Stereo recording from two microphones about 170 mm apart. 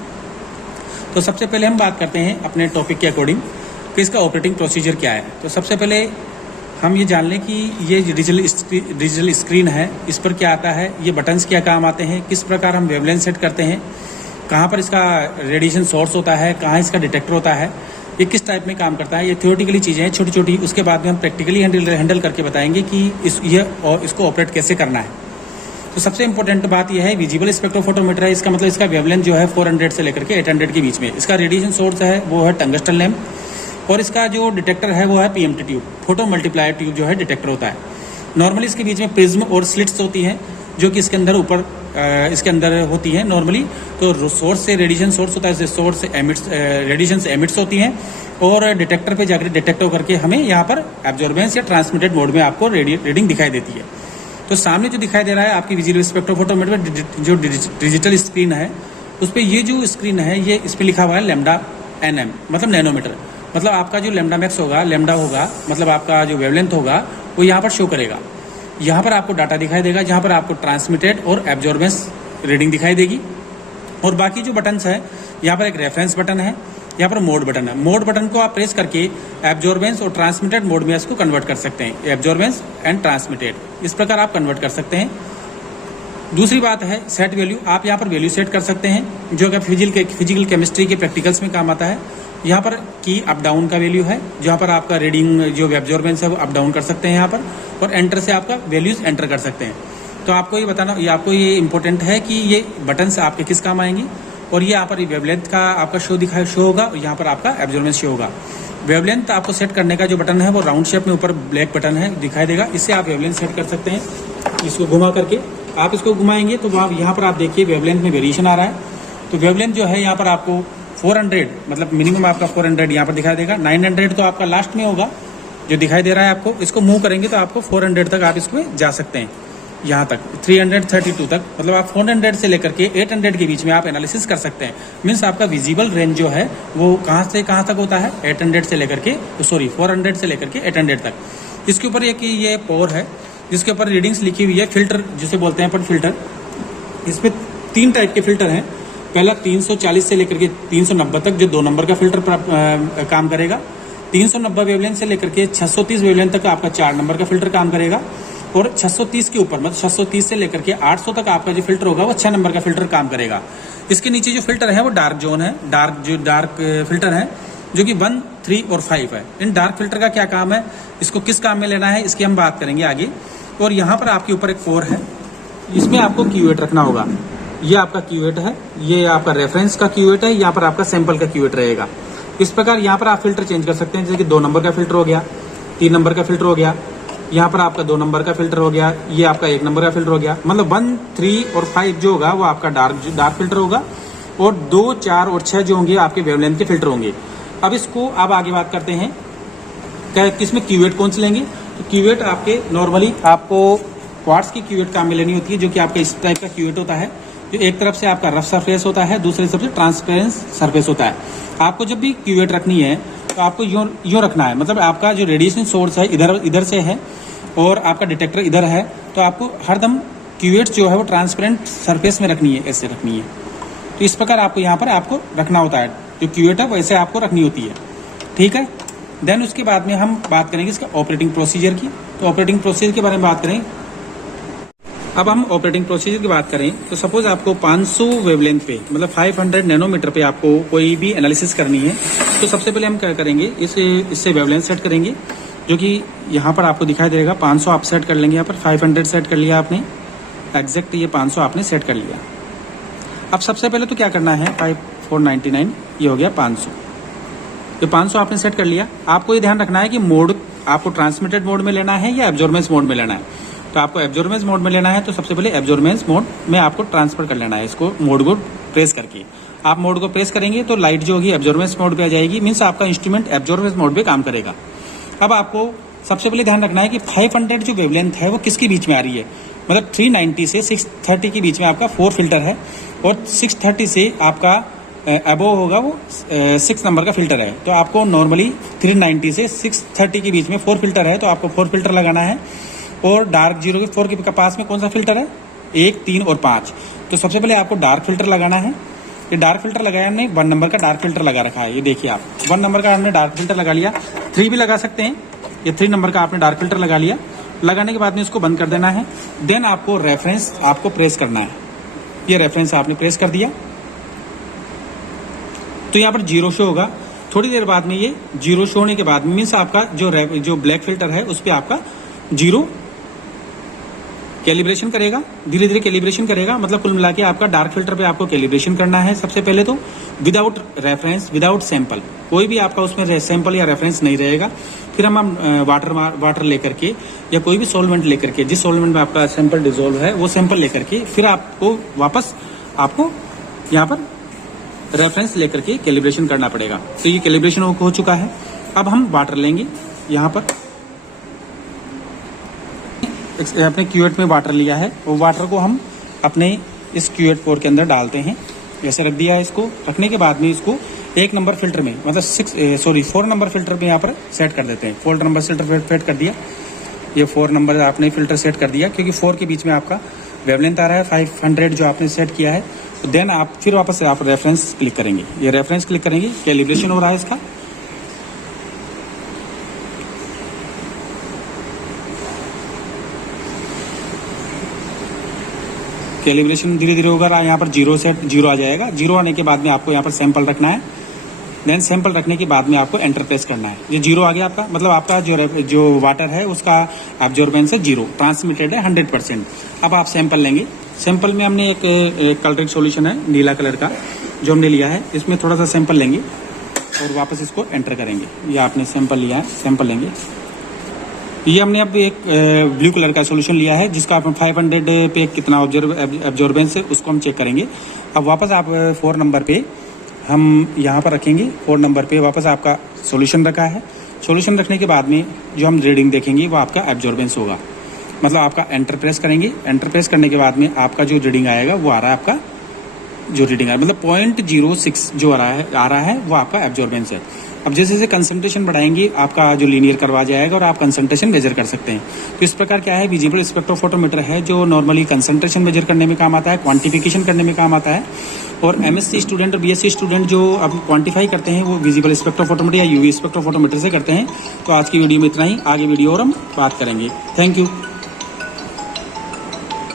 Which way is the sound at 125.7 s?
60° left (ahead or behind).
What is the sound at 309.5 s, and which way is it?
Speech, 45° left (ahead or behind).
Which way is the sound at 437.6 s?
55° left (ahead or behind).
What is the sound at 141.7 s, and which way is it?
A man's voice, 65° left (ahead or behind).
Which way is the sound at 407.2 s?
45° left (ahead or behind).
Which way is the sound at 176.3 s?
30° left (ahead or behind).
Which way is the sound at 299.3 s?
45° left (ahead or behind).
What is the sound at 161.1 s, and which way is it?
A woman's voice, 45° left (ahead or behind).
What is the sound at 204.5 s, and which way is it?
Speech, 40° left (ahead or behind).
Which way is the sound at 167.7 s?
70° left (ahead or behind).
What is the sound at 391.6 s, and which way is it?
A man's voice, 45° left (ahead or behind).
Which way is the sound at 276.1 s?
40° left (ahead or behind).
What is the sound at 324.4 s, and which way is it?
A man's voice, 40° left (ahead or behind).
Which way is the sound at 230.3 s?
50° left (ahead or behind).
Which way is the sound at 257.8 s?
30° left (ahead or behind).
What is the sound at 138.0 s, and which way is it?
Speech, 60° left (ahead or behind).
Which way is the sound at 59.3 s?
60° left (ahead or behind).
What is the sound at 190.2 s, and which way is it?
Speech, 25° left (ahead or behind).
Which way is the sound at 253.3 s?
30° left (ahead or behind).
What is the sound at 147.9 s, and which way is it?
Speech, 50° left (ahead or behind).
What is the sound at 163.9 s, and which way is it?
Speech, 75° left (ahead or behind).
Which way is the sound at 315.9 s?
45° left (ahead or behind).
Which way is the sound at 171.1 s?
80° left.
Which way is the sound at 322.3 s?
40° left (ahead or behind).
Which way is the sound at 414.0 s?
45° left (ahead or behind).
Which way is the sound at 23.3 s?
60° left (ahead or behind).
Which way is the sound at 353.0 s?
25° left (ahead or behind).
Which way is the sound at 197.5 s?
30° left (ahead or behind).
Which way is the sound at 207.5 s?
45° left (ahead or behind).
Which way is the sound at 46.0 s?
60° left (ahead or behind).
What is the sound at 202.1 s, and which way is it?
A man's voice, centre (ahead or behind).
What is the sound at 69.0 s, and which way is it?
A man's voice, 60° left (ahead or behind).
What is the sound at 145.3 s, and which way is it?
Speech, 45° left (ahead or behind).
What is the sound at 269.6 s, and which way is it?
A man's voice, 35° left (ahead or behind).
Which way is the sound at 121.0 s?
60° left (ahead or behind).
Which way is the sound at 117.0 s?
45° left (ahead or behind).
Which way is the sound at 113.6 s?
Centre (ahead or behind).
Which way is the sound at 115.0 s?
35° left (ahead or behind).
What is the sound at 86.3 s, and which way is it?
A man's voice, 60° left (ahead or behind).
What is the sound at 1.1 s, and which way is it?
Speech, 60° left (ahead or behind).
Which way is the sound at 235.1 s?
35° left (ahead or behind).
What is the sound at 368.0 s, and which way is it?
Speech, 60° left (ahead or behind).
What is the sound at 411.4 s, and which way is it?
Speech, 40° left (ahead or behind).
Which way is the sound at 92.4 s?
60° left (ahead or behind).